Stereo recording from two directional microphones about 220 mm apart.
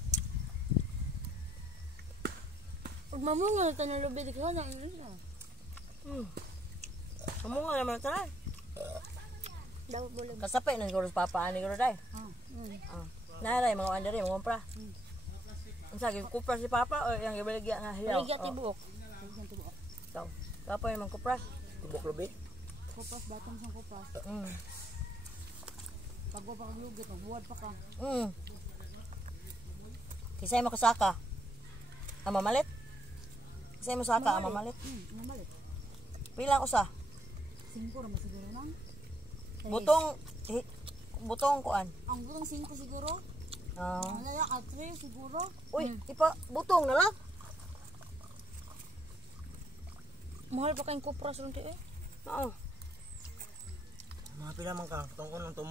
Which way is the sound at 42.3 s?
35° right (ahead or behind).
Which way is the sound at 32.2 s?
Centre (ahead or behind).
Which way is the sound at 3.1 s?
30° right (ahead or behind).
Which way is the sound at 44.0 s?
35° right (ahead or behind).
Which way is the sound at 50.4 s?
30° right (ahead or behind).